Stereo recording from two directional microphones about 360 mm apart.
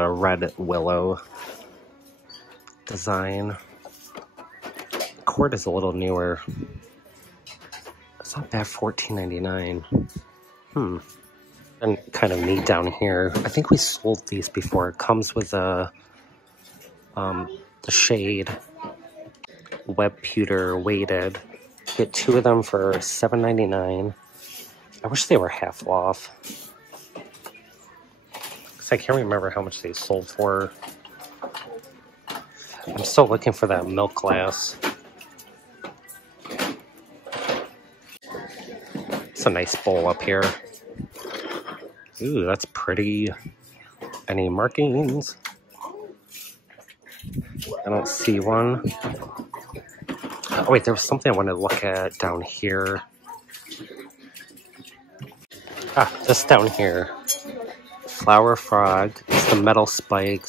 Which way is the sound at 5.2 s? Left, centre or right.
Centre.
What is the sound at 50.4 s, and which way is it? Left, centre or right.
Speech, centre.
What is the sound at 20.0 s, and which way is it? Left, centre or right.
Speech, centre.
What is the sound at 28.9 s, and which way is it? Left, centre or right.
Speech, centre.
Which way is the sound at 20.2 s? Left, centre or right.
Centre.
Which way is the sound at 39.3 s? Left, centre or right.
Centre.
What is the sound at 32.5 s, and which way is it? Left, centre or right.
Speech, centre.